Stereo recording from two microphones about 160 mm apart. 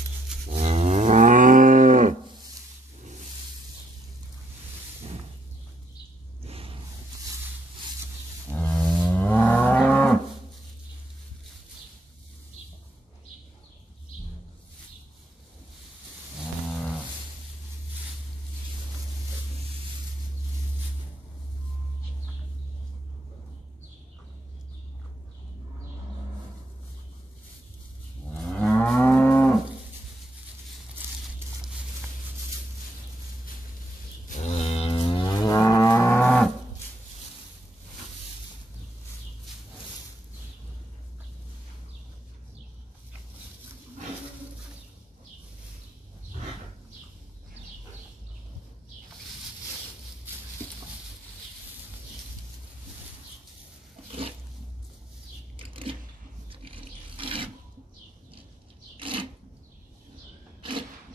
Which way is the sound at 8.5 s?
10° left (ahead or behind).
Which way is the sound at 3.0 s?
45° right (ahead or behind).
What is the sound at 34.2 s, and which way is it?
Livestock, 50° left (ahead or behind).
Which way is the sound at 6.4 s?
35° right (ahead or behind).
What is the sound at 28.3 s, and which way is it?
Moo, 5° left (ahead or behind).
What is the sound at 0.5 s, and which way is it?
Moo, 45° right (ahead or behind).